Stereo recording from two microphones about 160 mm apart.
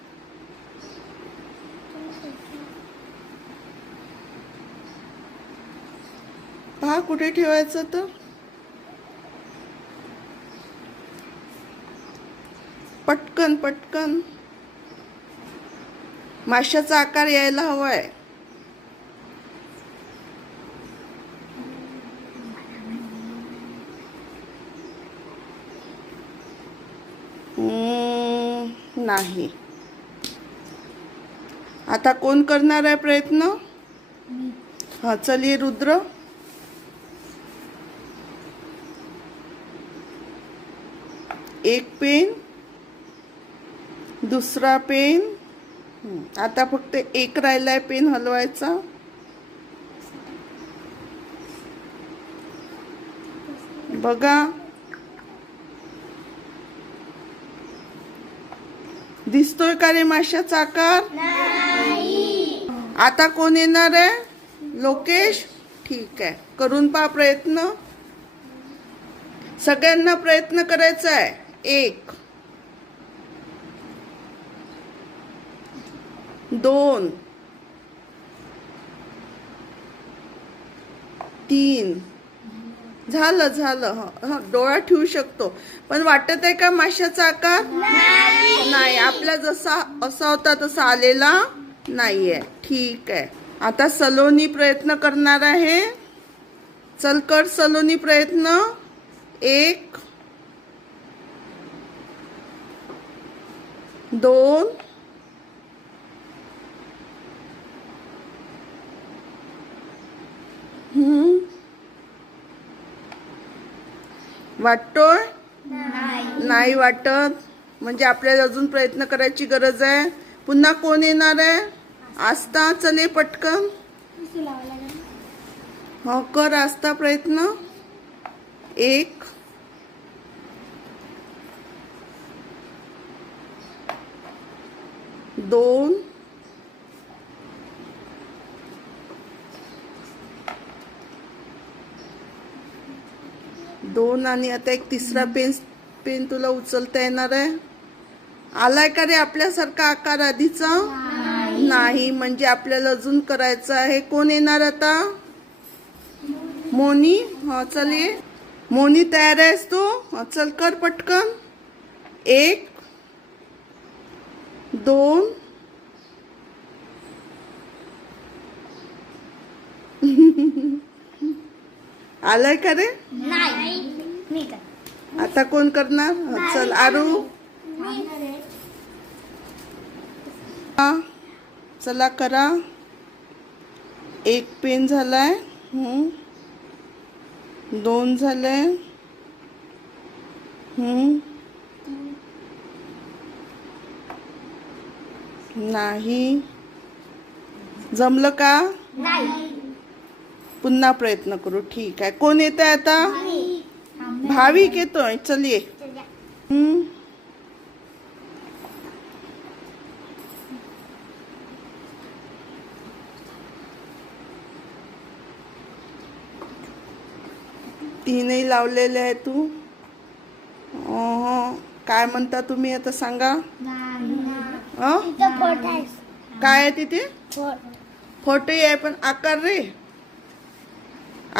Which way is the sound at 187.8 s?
10° right (ahead or behind).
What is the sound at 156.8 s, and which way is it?
Speech, 15° right (ahead or behind).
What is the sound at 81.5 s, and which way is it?
A woman's voice, 10° right (ahead or behind).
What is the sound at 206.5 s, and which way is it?
Speech, 15° right (ahead or behind).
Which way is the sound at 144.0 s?
15° right (ahead or behind).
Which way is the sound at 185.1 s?
5° right (ahead or behind).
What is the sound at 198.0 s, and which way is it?
Speech, 10° right (ahead or behind).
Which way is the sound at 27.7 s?
10° right (ahead or behind).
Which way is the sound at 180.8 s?
5° right (ahead or behind).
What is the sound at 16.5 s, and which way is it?
A woman's voice, 5° right (ahead or behind).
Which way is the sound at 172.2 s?
15° right (ahead or behind).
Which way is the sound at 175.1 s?
15° right (ahead or behind).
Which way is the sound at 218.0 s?
15° right (ahead or behind).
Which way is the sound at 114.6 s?
10° right (ahead or behind).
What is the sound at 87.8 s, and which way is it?
Speech, 20° right (ahead or behind).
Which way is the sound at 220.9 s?
20° right (ahead or behind).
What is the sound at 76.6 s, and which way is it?
A woman's voice, 10° right (ahead or behind).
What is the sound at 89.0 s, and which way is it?
A woman's voice, 10° right (ahead or behind).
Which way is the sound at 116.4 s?
10° right (ahead or behind).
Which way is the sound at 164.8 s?
15° right (ahead or behind).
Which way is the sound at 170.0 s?
20° right (ahead or behind).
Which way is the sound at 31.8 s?
5° right (ahead or behind).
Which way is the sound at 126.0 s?
10° right (ahead or behind).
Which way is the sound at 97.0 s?
10° right (ahead or behind).